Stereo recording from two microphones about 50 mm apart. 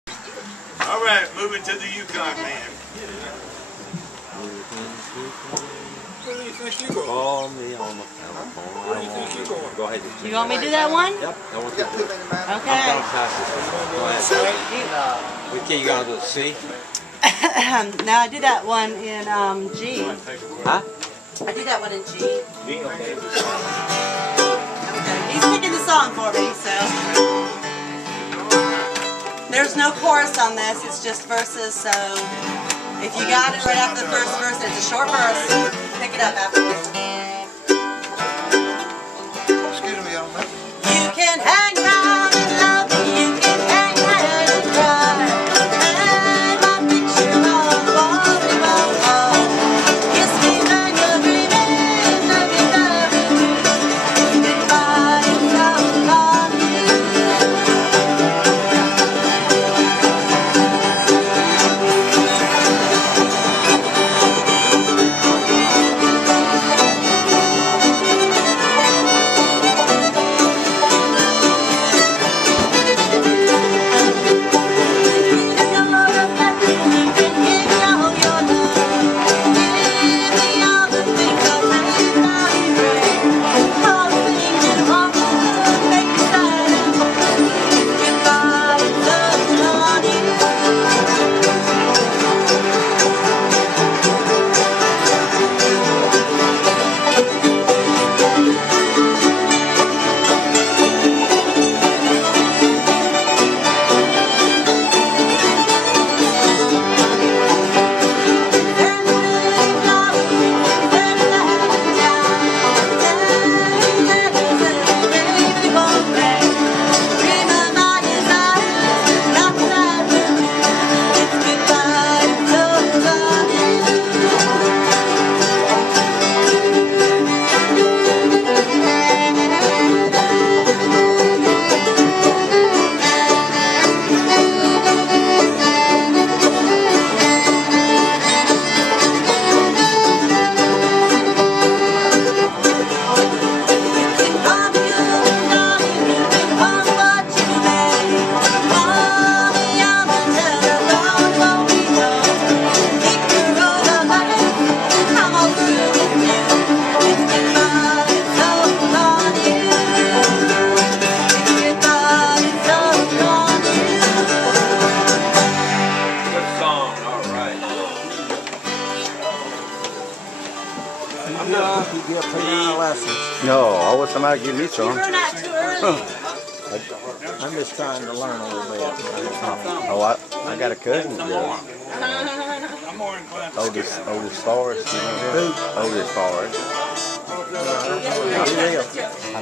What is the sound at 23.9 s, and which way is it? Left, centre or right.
Music, right.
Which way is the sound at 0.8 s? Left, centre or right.
Centre.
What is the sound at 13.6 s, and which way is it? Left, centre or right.
Speech, right.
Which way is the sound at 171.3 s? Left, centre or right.
Right.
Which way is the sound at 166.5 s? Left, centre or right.
Centre.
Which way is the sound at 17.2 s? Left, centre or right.
Centre.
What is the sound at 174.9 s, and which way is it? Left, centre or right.
Speech, centre.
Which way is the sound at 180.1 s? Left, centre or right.
Left.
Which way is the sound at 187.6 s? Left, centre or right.
Centre.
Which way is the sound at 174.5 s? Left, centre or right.
Centre.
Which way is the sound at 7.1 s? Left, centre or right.
Left.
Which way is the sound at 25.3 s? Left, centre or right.
Centre.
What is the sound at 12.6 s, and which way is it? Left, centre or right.
Speech, right.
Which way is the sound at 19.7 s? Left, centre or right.
Centre.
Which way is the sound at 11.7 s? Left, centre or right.
Right.